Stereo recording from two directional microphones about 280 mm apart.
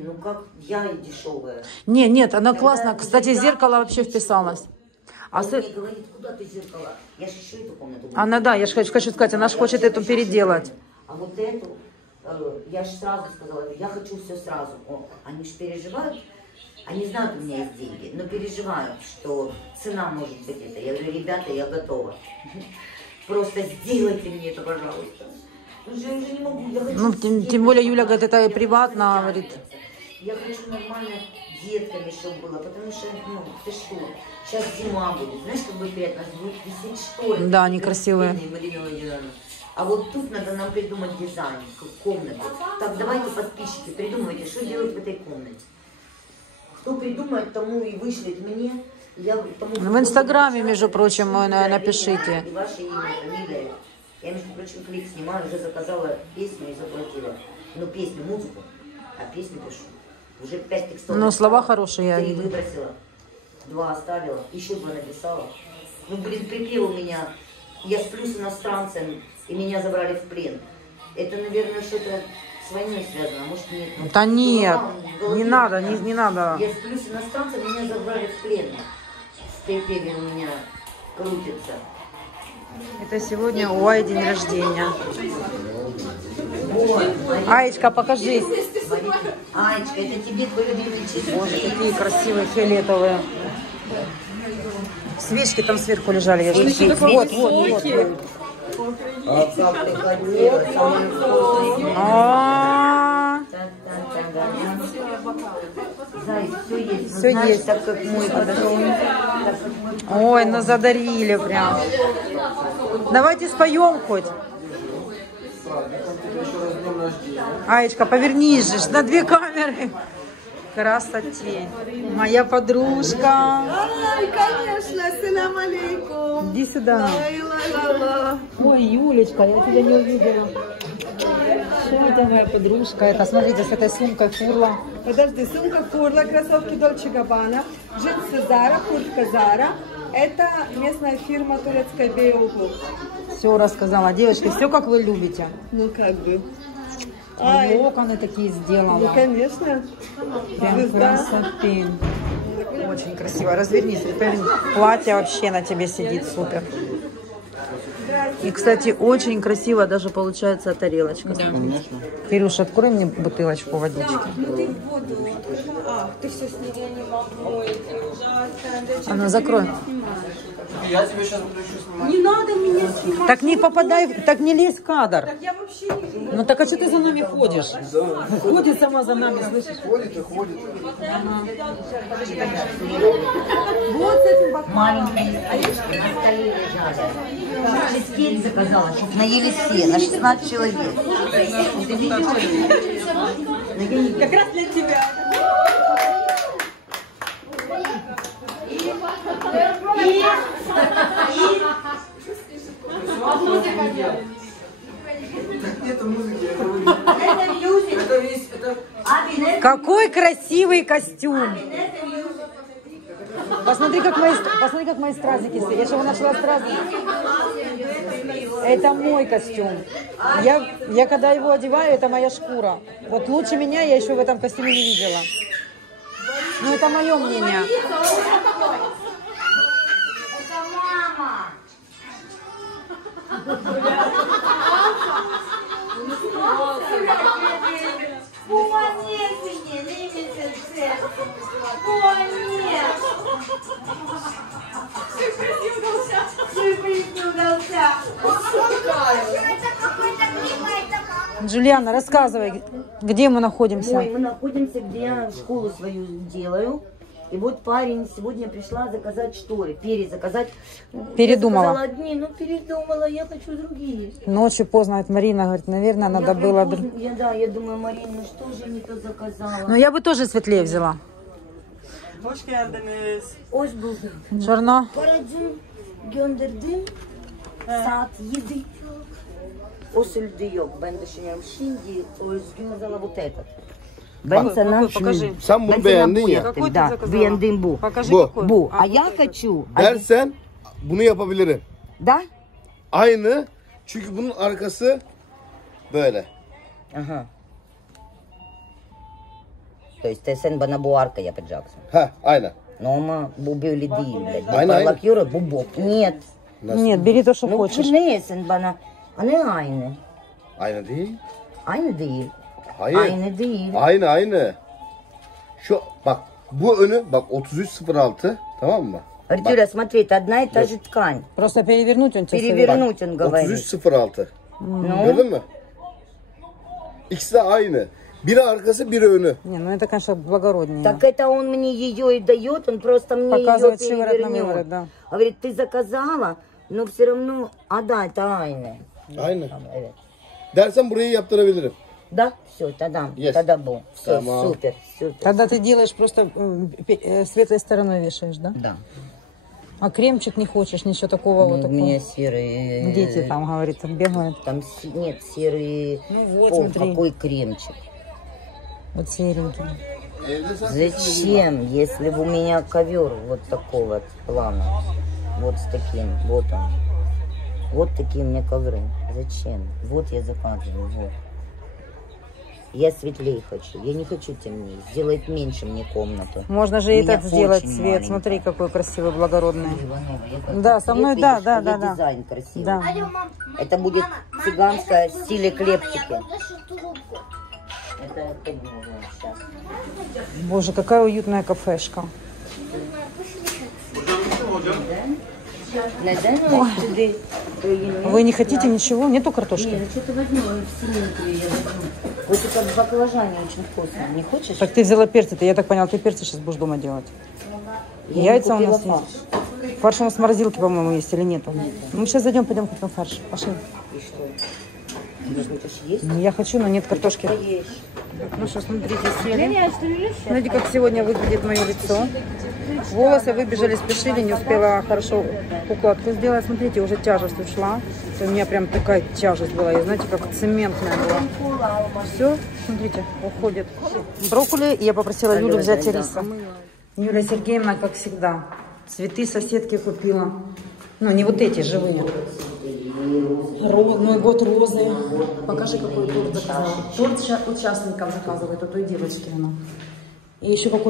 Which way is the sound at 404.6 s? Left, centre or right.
Centre.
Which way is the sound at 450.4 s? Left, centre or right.
Centre.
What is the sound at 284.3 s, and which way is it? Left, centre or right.
A woman's voice, centre.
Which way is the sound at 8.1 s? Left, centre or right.
Centre.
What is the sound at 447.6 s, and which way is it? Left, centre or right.
Speech, centre.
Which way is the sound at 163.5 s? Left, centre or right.
Centre.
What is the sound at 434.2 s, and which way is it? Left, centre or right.
Speech, centre.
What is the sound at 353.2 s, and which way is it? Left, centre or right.
A man's voice, centre.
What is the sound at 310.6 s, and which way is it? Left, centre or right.
Speech, centre.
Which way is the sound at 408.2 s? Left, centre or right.
Centre.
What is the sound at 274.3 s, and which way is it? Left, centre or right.
Speech, centre.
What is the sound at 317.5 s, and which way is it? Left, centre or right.
Speech, centre.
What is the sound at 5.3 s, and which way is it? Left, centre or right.
Speech, centre.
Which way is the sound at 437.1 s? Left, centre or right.
Centre.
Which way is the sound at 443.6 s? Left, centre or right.
Centre.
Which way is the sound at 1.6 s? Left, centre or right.
Centre.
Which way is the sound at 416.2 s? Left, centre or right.
Centre.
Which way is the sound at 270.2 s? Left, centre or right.
Centre.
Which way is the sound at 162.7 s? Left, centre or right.
Centre.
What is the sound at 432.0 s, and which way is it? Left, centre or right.
Speech, centre.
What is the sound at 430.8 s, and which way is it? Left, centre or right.
Speech, centre.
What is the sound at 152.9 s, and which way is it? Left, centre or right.
A woman's voice, centre.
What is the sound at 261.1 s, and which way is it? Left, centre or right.
A woman's voice, centre.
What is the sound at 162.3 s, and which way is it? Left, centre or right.
Speech, centre.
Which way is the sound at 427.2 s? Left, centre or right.
Centre.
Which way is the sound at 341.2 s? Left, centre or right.
Centre.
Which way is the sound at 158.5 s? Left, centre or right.
Centre.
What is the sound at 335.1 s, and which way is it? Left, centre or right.
Speech, centre.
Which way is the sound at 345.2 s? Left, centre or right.
Centre.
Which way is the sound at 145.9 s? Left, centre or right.
Left.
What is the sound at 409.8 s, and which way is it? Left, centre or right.
A woman's voice, centre.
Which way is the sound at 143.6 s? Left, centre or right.
Centre.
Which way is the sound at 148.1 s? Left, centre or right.
Centre.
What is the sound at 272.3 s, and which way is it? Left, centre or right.
Speech, right.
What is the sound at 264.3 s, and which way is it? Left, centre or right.
Speech, centre.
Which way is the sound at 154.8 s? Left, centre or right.
Centre.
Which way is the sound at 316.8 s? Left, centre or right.
Centre.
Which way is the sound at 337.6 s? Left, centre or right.
Centre.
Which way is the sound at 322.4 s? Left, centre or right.
Centre.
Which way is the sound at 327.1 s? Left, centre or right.
Centre.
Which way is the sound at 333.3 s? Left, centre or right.
Centre.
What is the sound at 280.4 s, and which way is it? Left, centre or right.
Speech, right.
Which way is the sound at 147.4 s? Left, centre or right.
Left.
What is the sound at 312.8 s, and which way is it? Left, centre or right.
Speech, centre.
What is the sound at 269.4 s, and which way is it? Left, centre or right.
Speech, centre.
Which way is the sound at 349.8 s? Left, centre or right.
Centre.